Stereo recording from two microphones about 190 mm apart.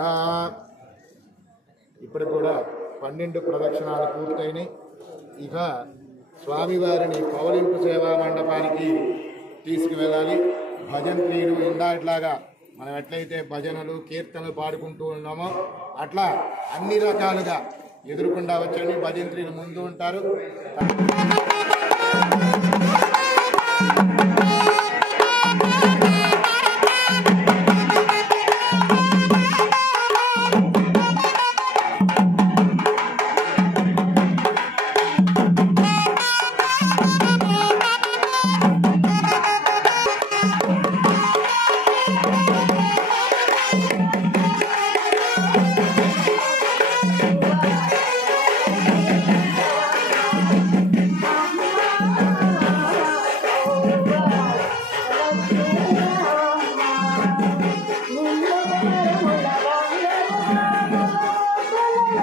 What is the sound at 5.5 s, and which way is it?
A man's voice, centre (ahead or behind).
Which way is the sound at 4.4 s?
25° right (ahead or behind).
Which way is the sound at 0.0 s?
10° right (ahead or behind).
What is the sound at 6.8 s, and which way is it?
A man's voice, 10° right (ahead or behind).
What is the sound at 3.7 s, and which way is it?
A man's voice, 5° right (ahead or behind).